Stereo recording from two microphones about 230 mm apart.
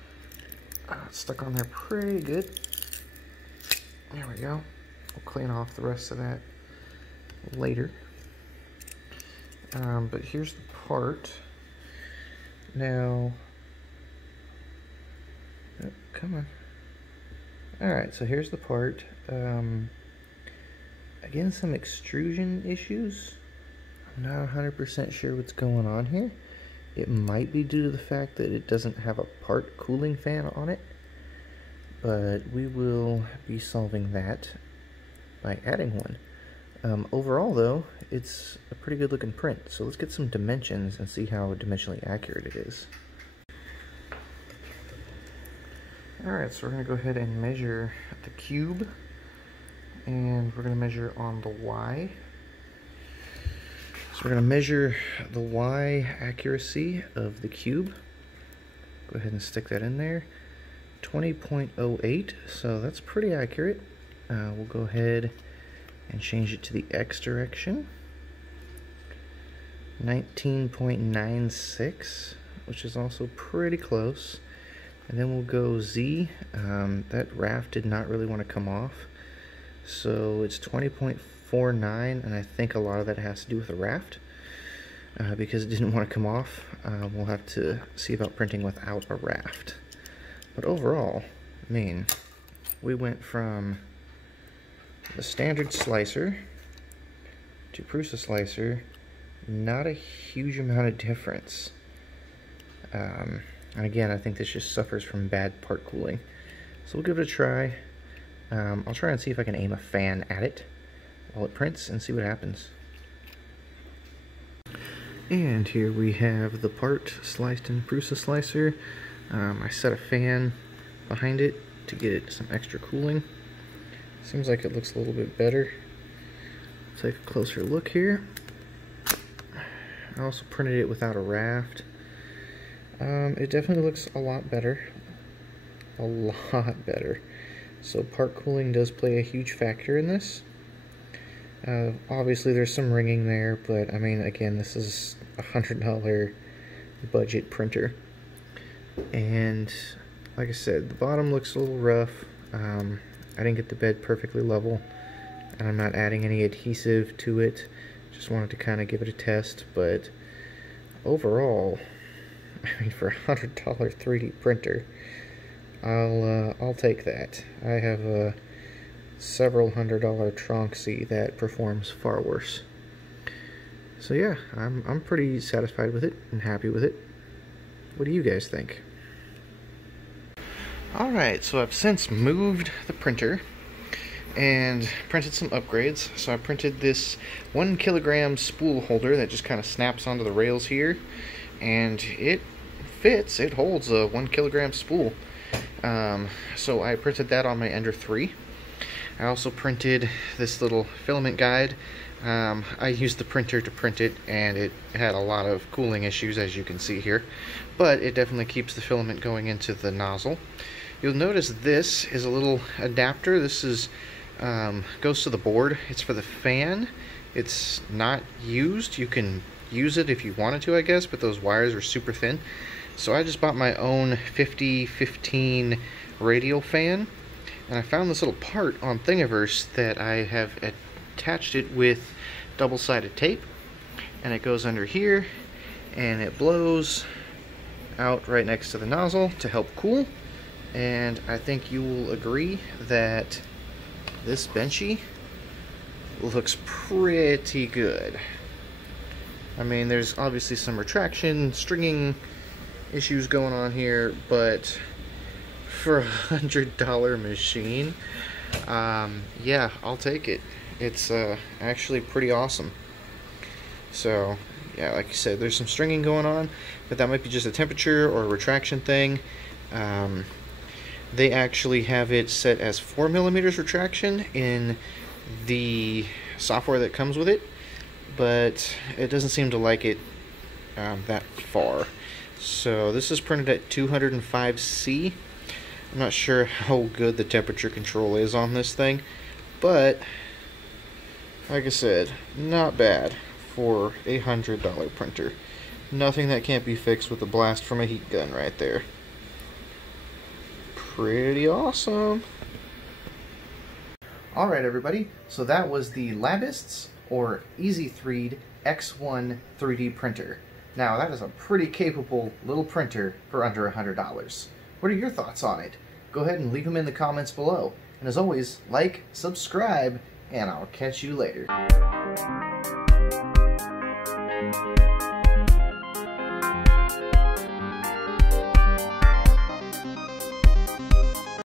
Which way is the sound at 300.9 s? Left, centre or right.
Centre.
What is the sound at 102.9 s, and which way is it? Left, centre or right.
Speech, centre.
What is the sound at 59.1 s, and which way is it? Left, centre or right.
Speech, centre.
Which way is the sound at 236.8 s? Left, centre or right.
Centre.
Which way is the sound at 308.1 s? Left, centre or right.
Centre.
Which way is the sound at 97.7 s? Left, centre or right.
Centre.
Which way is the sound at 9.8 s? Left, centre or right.
Centre.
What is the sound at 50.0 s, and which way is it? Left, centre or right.
Speech, centre.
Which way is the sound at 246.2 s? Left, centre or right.
Centre.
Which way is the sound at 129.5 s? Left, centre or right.
Centre.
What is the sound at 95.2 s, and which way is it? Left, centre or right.
Speech, centre.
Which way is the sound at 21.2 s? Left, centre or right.
Centre.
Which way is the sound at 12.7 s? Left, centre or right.
Centre.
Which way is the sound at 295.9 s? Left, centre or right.
Centre.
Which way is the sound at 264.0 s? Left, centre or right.
Centre.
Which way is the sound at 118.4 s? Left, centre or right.
Centre.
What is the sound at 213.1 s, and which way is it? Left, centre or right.
Speech, centre.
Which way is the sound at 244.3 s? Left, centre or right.
Centre.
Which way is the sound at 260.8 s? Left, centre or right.
Centre.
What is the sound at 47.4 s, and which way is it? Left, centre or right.
Speech, centre.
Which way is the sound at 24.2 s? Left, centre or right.
Centre.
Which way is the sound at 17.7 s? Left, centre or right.
Centre.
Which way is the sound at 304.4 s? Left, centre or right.
Centre.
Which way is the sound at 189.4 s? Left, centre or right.
Centre.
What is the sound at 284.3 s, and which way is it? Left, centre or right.
Speech, centre.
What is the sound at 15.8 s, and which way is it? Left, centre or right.
Speech, centre.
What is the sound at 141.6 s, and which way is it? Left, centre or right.
Speech, centre.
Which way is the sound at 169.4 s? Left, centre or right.
Centre.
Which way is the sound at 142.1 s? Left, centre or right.
Centre.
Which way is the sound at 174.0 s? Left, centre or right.
Centre.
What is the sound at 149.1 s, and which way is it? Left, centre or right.
Speech, centre.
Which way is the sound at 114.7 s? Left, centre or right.
Centre.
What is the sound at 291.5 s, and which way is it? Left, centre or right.
Speech, centre.